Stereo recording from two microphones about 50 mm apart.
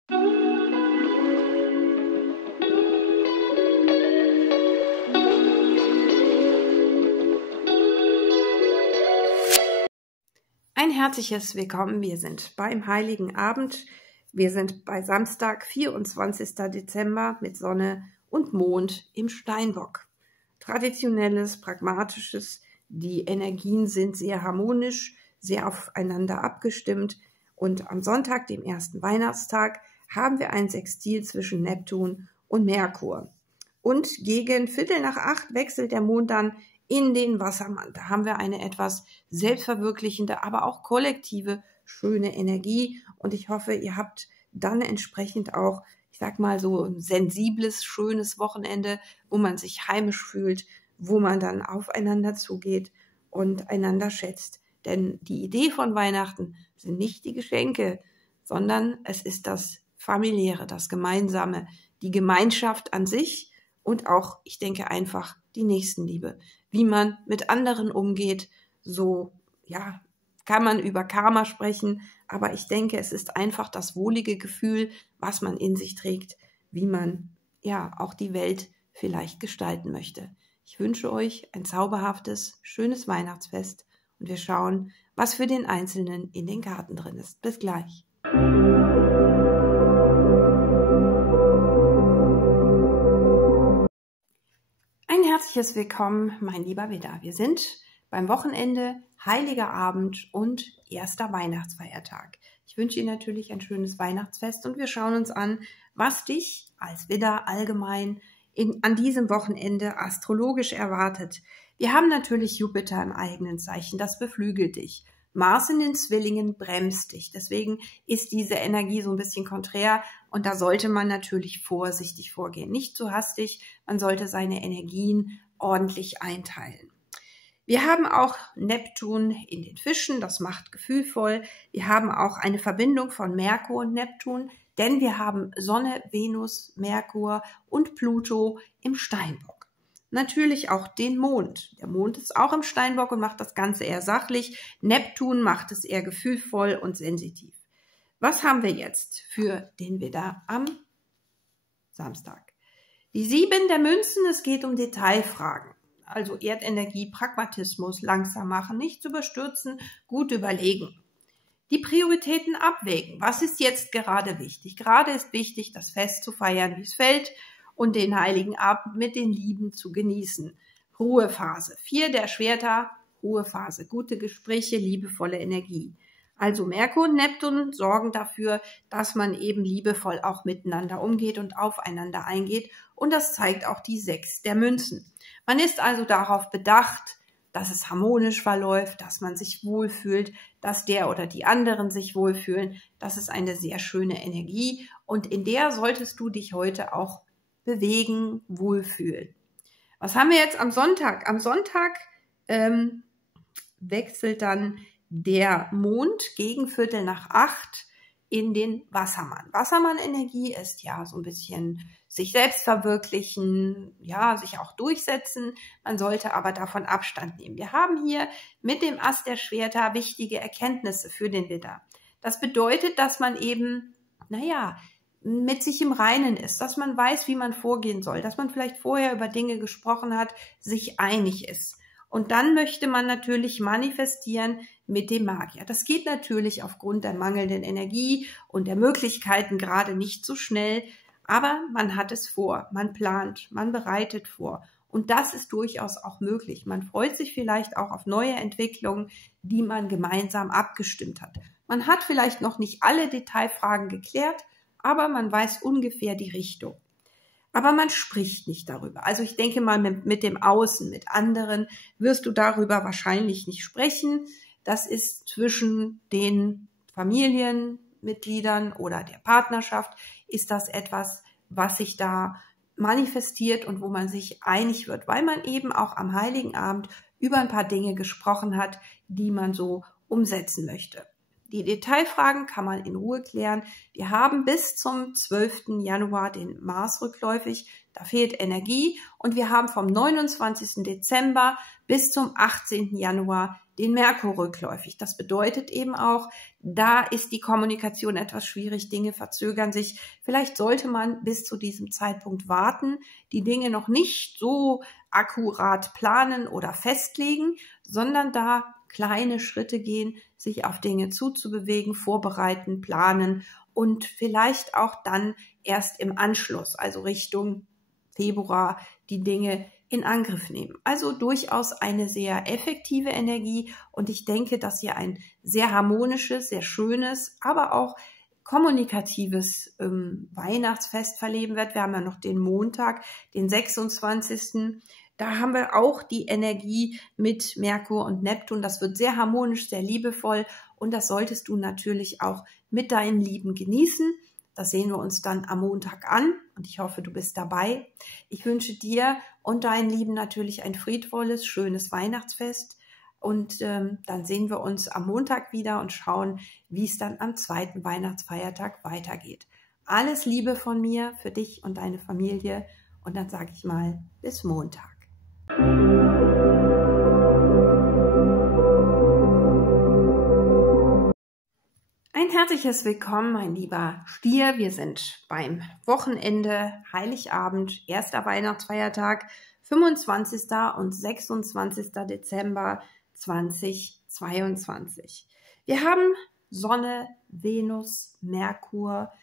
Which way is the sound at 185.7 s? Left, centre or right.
Left.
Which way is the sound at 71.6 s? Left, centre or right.
Right.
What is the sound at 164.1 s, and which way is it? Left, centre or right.
Speech, left.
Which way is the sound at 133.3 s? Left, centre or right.
Left.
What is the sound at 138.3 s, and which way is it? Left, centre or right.
Speech, left.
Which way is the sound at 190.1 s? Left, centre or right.
Left.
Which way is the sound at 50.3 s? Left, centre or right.
Right.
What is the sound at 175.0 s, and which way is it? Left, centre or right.
Speech, right.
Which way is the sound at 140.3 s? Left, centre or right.
Right.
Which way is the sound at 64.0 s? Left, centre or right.
Right.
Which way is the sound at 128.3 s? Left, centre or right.
Left.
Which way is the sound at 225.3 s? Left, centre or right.
Left.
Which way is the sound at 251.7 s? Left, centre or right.
Left.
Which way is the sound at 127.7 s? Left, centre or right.
Centre.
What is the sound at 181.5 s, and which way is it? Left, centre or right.
Speech, left.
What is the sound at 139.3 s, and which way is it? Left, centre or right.
Whispering, centre.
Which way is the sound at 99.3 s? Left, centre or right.
Left.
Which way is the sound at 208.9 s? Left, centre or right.
Left.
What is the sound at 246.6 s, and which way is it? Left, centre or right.
A woman's voice, left.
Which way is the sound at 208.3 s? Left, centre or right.
Left.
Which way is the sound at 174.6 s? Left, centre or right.
Centre.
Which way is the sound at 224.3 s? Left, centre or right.
Left.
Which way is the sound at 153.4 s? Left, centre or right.
Left.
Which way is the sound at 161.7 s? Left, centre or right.
Left.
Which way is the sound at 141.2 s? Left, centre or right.
Left.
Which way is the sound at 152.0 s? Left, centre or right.
Centre.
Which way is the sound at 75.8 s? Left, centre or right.
Right.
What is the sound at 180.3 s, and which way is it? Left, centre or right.
Speech, left.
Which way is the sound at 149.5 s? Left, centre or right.
Centre.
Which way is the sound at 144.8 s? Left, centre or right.
Left.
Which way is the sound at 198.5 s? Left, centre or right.
Left.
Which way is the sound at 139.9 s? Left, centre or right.
Centre.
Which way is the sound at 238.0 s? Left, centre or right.
Left.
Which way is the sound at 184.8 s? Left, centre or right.
Centre.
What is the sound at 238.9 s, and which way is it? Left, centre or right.
A woman's voice, left.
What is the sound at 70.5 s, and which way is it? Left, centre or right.
A woman's voice, centre.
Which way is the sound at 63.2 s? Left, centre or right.
Right.